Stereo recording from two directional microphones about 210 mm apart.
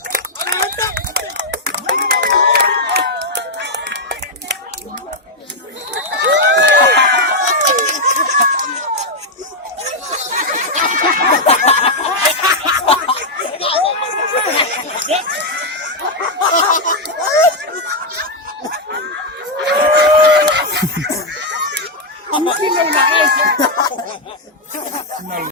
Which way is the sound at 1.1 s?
50° right (ahead or behind).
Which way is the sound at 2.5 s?
50° right (ahead or behind).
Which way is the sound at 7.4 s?
35° right (ahead or behind).